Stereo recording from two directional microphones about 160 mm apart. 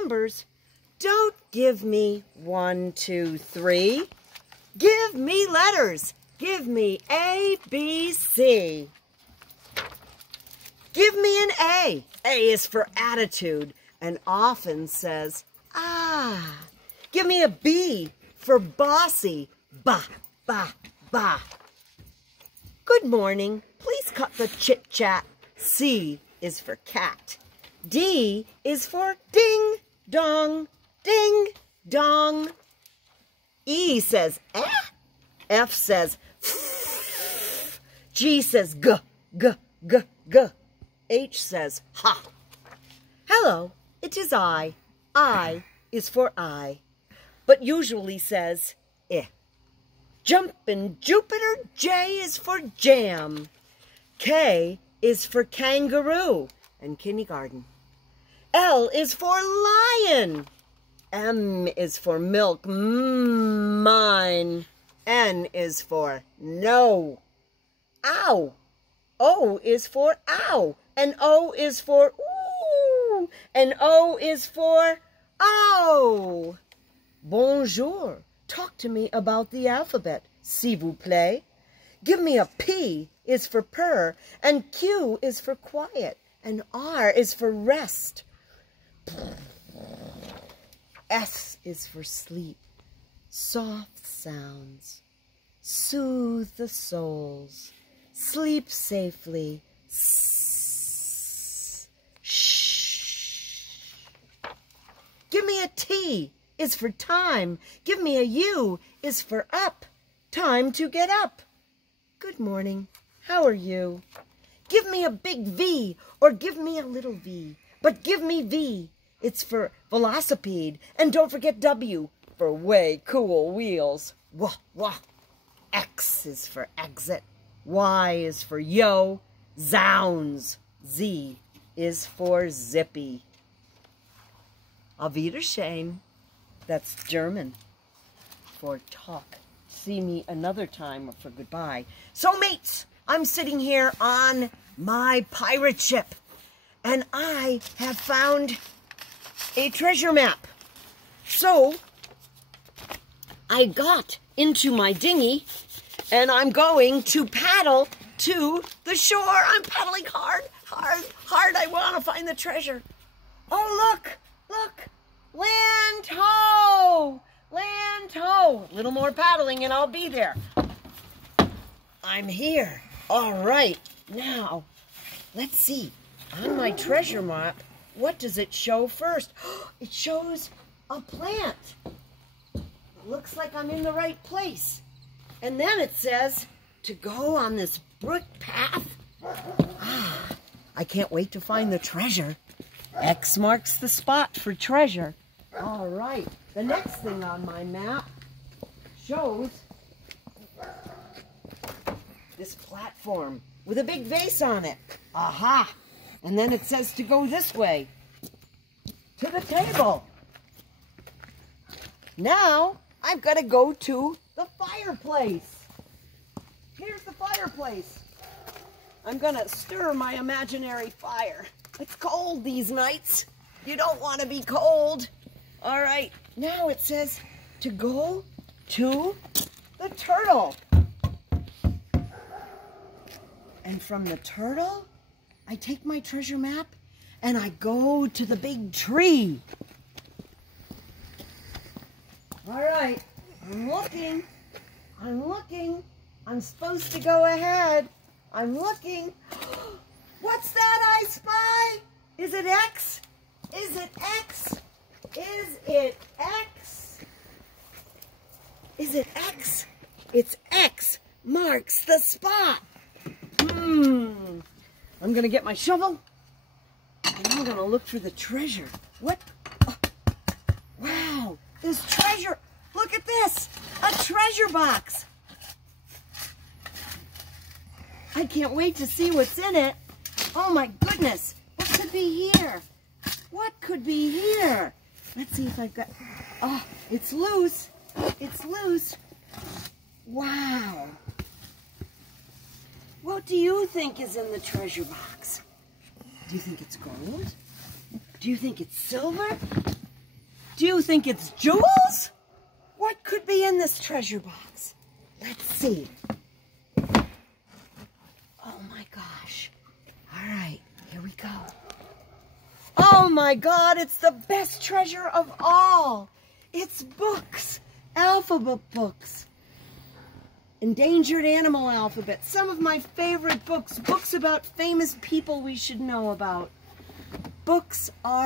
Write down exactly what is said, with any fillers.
Numbers. Don't give me one, two, three. Give me letters. Give me A, B, C. Give me an A. A is for attitude and often says, ah. Give me a B for bossy. Ba, ba, ba. Good morning. Please cut the chit-chat. C is for cat. D is for ding, dong, ding, dong. E says eh. F says f. G says g, g, g, g. H says ha. Hello, it is I. I is for I, but usually says eh. Jumpin' Jupiter. J is for jam. K is for kangaroo and kindergarten. L is for lion. M is for milk. Mmm, mine. N is for no. Ow. O is for ow. And O is for ooh. And O is for oh. Bonjour. Talk to me about the alphabet, s'il vous plaît. Give me a P is for purr, and Q is for quiet, and R is for rest. S is for sleep. Soft sounds soothe the souls. Sleep safely. Shh. Give me a T is for time. Give me a U is for up. Time to get up. Good morning. How are you? Give me a big V or give me a little v. But give me V. It's for velocipede. And don't forget W for way cool wheels. Wah, wah. X is for exit. Y is for yo. Zounds. Z is for zippy. Auf Wiedersehen. That's German for talk. See me another time or for goodbye. So mates, I'm sitting here on my pirate ship and I have found a treasure map. So I got into my dinghy and I'm going to paddle to the shore. I'm paddling hard, hard, hard. I want to find the treasure. Oh, look, look. Land ho! Land ho! A little more paddling and I'll be there. I'm here. All right. Now, Let's see. On my treasure map, what does it show first? It shows a plant. Looks like I'm in the right place. And then it says to go on this brick path. Ah, I can't wait to find the treasure. X marks the spot for treasure. All right. The next thing on my map shows this platform with a big vase on it. Aha! And then it says to go this way, to the table. Now, I've got to go to the fireplace. Here's the fireplace. I'm going to stir my imaginary fire. It's cold these nights. You don't want to be cold. All right, now it says to go to the turtle. And from the turtle, I take my treasure map and I go to the big tree. All right, I'm looking, I'm looking. I'm supposed to go ahead. I'm looking. What's that I spy? Is it X? Is it X? Is it X? Is it X? It's X marks the spot. Hmm. I'm going to get my shovel and I'm going to look for the treasure. What? Oh. Wow. There's treasure. Look at this. A treasure box. I can't wait to see what's in it. Oh my goodness. What could be here? What could be here? Let's see if I've got... Oh, it's loose. It's loose. Wow. What do you think is in the treasure box? Do you think it's gold? Do you think it's silver? Do you think it's jewels? What could be in this treasure box? Let's see. Oh my gosh. All right, here we go. Oh my God, it's the best treasure of all. It's books, alphabet books. Endangered Animal Alphabet, some of my favorite books, books about famous people we should know about. Books are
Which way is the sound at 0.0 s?
10° left (ahead or behind).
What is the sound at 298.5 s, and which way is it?
A woman's voice, 5° left (ahead or behind).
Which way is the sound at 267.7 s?
40° left (ahead or behind).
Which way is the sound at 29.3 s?
15° left (ahead or behind).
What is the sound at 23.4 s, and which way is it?
A woman's voice, 15° left (ahead or behind).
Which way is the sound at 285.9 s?
10° left (ahead or behind).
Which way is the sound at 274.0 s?
10° left (ahead or behind).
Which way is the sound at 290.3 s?
25° left (ahead or behind).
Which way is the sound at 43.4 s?
15° left (ahead or behind).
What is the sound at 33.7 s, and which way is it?
Speech, 10° left (ahead or behind).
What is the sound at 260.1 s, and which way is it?
A woman's voice, 90° left.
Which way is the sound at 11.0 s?
15° left (ahead or behind).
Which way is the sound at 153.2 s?
40° left (ahead or behind).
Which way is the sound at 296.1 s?
25° left (ahead or behind).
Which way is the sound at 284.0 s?
25° left (ahead or behind).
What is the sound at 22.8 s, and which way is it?
Speech, 10° left (ahead or behind).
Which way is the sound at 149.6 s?
20° left (ahead or behind).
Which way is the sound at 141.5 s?
10° left (ahead or behind).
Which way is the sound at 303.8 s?
35° left (ahead or behind).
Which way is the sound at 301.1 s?
20° left (ahead or behind).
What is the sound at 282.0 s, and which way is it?
Speech, 25° left (ahead or behind).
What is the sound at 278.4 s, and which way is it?
Speech, 25° left (ahead or behind).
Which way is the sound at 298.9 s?
5° right (ahead or behind).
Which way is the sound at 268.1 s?
25° left (ahead or behind).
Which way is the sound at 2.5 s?
5° left (ahead or behind).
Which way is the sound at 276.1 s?
15° right (ahead or behind).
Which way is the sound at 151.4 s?
20° left (ahead or behind).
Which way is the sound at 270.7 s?
25° left (ahead or behind).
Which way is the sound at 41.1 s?
10° left (ahead or behind).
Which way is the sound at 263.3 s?
25° left (ahead or behind).